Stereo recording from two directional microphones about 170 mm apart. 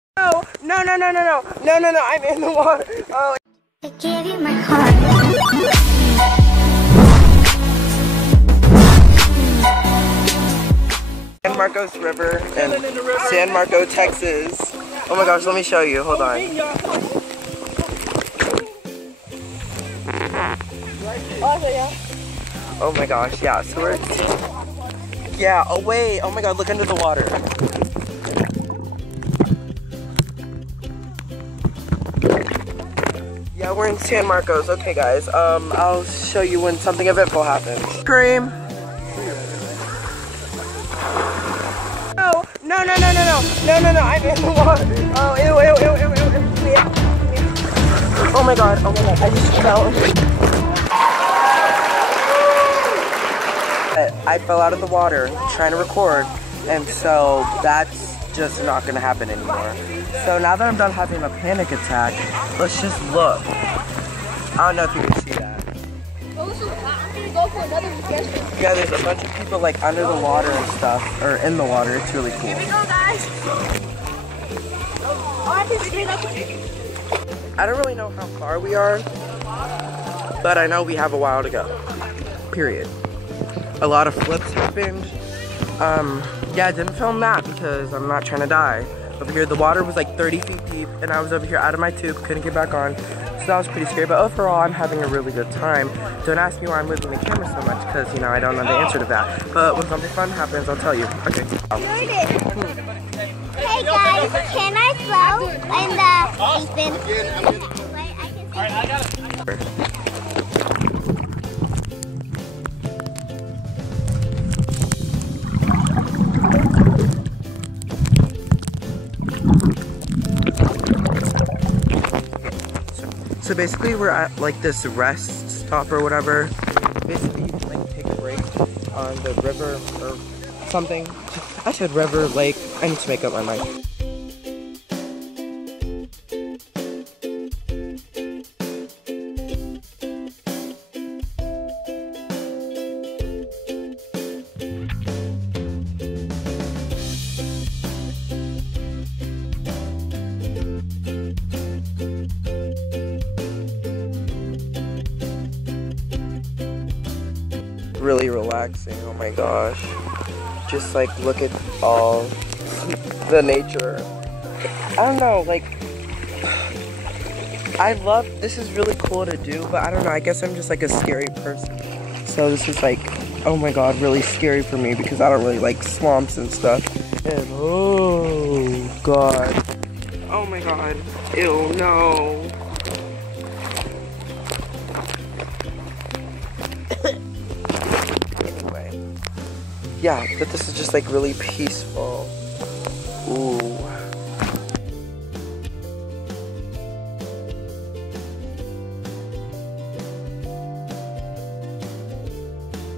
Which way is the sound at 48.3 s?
Centre (ahead or behind).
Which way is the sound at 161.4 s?
25° left (ahead or behind).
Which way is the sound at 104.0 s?
Centre (ahead or behind).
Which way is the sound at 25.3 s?
10° right (ahead or behind).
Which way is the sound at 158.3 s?
20° right (ahead or behind).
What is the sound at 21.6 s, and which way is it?
Speech, 40° right (ahead or behind).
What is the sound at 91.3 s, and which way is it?
Speech, 15° right (ahead or behind).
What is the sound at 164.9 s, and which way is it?
Speech, 35° right (ahead or behind).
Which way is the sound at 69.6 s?
15° right (ahead or behind).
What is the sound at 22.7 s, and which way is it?
Speech, 10° right (ahead or behind).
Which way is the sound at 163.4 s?
Centre (ahead or behind).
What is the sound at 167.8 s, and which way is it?
Speech, 10° right (ahead or behind).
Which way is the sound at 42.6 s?
5° right (ahead or behind).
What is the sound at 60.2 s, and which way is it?
Speech, 25° right (ahead or behind).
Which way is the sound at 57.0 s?
15° right (ahead or behind).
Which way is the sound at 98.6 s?
30° right (ahead or behind).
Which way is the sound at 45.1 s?
Centre (ahead or behind).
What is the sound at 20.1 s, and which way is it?
Music, 10° right (ahead or behind).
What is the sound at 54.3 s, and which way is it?
Speech, 15° right (ahead or behind).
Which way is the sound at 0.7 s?
5° right (ahead or behind).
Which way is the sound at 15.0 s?
Centre (ahead or behind).